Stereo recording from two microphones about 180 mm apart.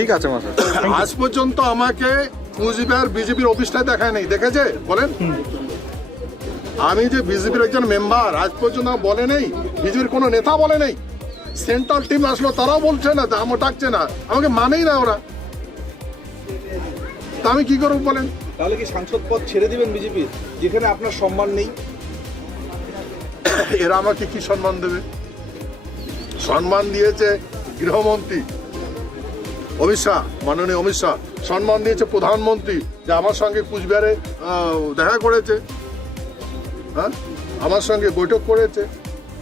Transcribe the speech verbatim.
ঠিক আছে মশাই। আজ পর্যন্ত আমাকে কুচবিহার বিজেপির অফিসটা দেখায় নাই, দেখেছে বলেন? আমি যে বিজেপির একজন মেম্বার, আজ পর্যন্ত বলে নেই, বিজেপির কোনো নেতা বলে নেই। সেন্ট্রাল টিম আসলো তারাও বলছে না, আমার ডাকছে না, আমাকে মানেই না ওরা। তা আমি কি করবো বলেন? তাহলে কি সাংসদ পদ ছেড়ে দিবেন বিজেপির, যেখানে আপনার সম্মান নেই? এরা আমাকে কি সম্মান দেবে? সম্মান দিয়েছে গৃহমন্ত্রী অমিত শাহ, মাননীয় অমিত শাহ। সম্মান দিয়েছে প্রধানমন্ত্রী, যে আমার সঙ্গে কুচবিহারে দেখা করেছে, হ্যাঁ আমার সঙ্গে বৈঠক করেছে।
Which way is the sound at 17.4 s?
Centre (ahead or behind).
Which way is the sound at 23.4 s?
5° left (ahead or behind).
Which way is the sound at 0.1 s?
10° right (ahead or behind).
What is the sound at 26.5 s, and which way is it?
Speech, centre (ahead or behind).